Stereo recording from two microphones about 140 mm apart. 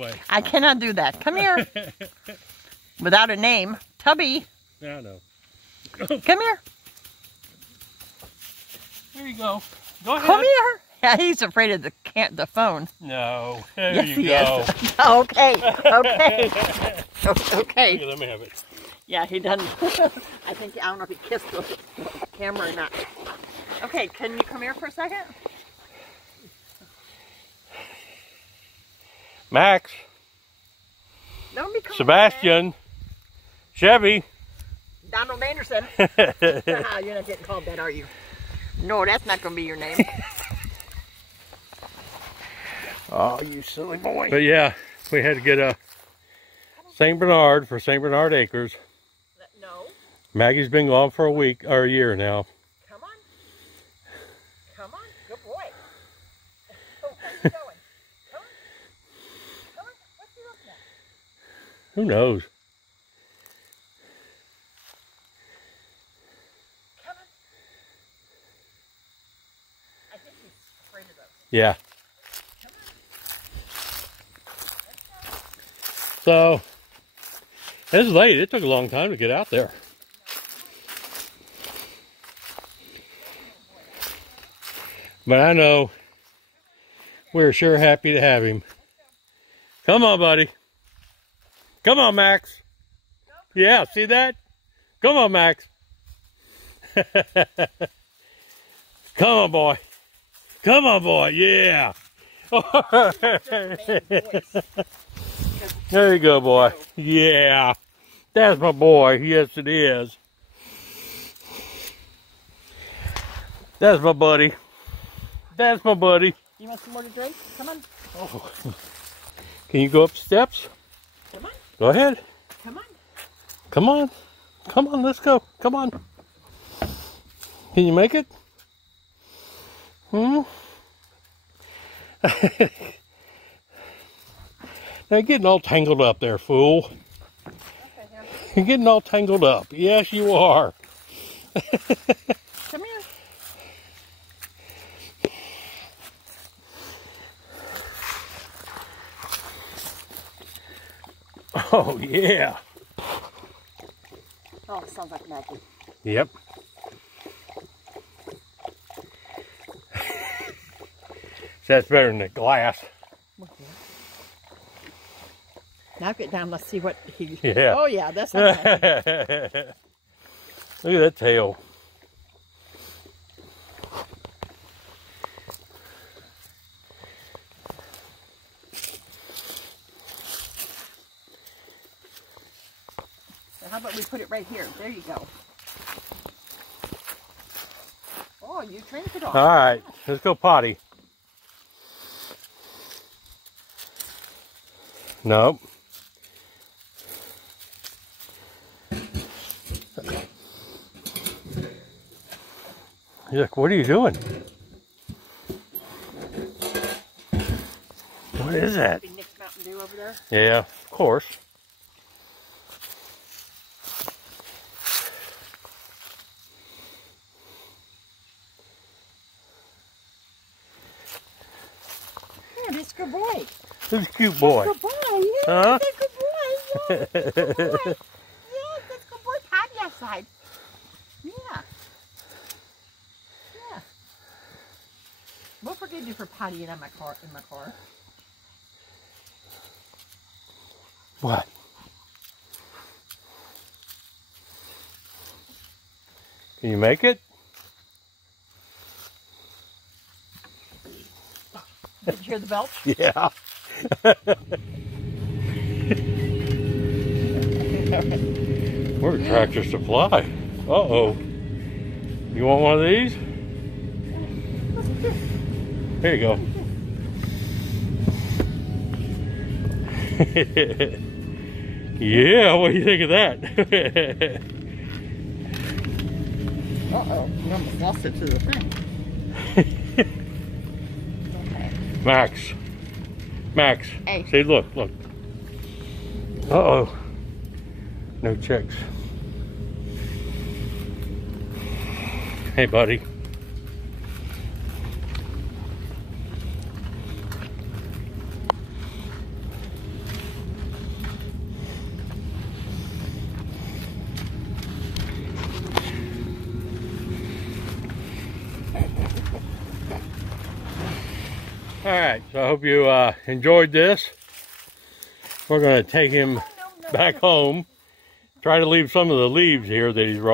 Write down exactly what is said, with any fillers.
Way. I cannot do that. Come here. Without a name. Tubby. Yeah, I know. Come here. There you go. Go ahead. Come here. Yeah, he's afraid of the can't the phone. No. There yes, you he go. Is. Okay. Okay. Okay. Here, let me have it. Yeah, he doesn't. I think I don't know if he kissed the camera or not. Okay, can you come here for a second? Max. Don't be Sebastian. Bad. Chevy. Donald Anderson. You're not getting called that, are you? No, that's not going to be your name. Oh, you silly boy. But yeah, we had to get a Saint Bernard for Saint Bernard Acres. No. Maggie's been gone for a week or a year now. Come on. Come on. Good boy. Oh, where's he going? Come on. Come on. What's he looking at? Who knows? Come on. I think he's afraid of those. Yeah. So, it's late. It took a long time to get out there. But I know we're sure happy to have him. Come on, buddy. Come on, Max. Yeah, see that? Come on, Max. Come on, boy. Come on, boy. Yeah. There you go, boy. Yeah. That's my boy. Yes, it is. That's my buddy. That's my buddy. You want some more to drink? Come on. Oh. Can you go up the steps? Come on. Go ahead. Come on. Come on. Come on, let's go. Come on. Can you make it? Hmm? They're getting all tangled up there, fool. Okay, yeah. You're getting all tangled up. Yes, you are. Come here. Oh, yeah. Oh, it sounds like Maggie. Yep. That's better than the glass. Now get down, let's see what he... Yeah. Oh, yeah, that's not bad. Look at that tail. So how about we put it right here? There you go. Oh, you drank it all. All right, let's go potty. Nope. He's like, what are you doing? What is that? Big Nick Mountain Dew over there? Yeah, of course. Yeah, that's a good boy. Who's a cute boy? That's a good boy. Yeah, huh? That's a good boy. Yeah, that's a good boy. Yeah, that's a good boy. Potty outside. Yeah. Yeah. We'll forgive you for pottying in my car. In my car. What? Can you make it? Did you hear the belt? Yeah. We're at Tractor Supply. Uh-oh. You want one of these? Here you go. Yeah, what do you think of that? Uh-oh, you almost lost it to the thing. Okay. Max. Max. Hey. See, look, look. Uh-oh. No checks. Hey, buddy. Alright, so I hope you uh, enjoyed this. We're going to take him back home. Try to leave some of the leaves here that he's rolling.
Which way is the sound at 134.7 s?
50° left (ahead or behind).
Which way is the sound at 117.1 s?
30° left (ahead or behind).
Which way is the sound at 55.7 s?
25° left (ahead or behind).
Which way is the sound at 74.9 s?
10° left (ahead or behind).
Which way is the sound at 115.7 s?
30° left (ahead or behind).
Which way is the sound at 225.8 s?
50° right (ahead or behind).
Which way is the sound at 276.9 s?
60° left (ahead or behind).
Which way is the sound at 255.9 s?
Centre (ahead or behind).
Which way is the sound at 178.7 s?
55° right (ahead or behind).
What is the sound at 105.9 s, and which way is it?
Speech, 30° left (ahead or behind).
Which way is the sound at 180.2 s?
35° right (ahead or behind).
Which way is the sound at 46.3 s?
20° left (ahead or behind).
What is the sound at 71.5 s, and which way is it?
Speech, 25° left (ahead or behind).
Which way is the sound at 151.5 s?
25° left (ahead or behind).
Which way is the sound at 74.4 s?
20° left (ahead or behind).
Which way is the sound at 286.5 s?
5° left (ahead or behind).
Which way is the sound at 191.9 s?
25° left (ahead or behind).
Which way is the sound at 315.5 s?
30° left (ahead or behind).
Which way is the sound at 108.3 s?
20° left (ahead or behind).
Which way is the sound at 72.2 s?
5° left (ahead or behind).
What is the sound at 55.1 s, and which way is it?
Snake, 25° left (ahead or behind).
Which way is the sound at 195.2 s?
20° left (ahead or behind).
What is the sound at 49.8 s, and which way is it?
Speech, 25° left (ahead or behind).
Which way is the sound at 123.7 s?
45° left (ahead or behind).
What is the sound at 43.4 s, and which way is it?
Speech, 30° left (ahead or behind).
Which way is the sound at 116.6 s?
55° left (ahead or behind).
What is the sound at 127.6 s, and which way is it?
Speech, 50° left (ahead or behind).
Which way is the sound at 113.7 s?
35° left (ahead or behind).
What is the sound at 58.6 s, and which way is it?
Wheeze, 25° left (ahead or behind).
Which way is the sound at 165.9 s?
45° right (ahead or behind).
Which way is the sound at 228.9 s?
5° right (ahead or behind).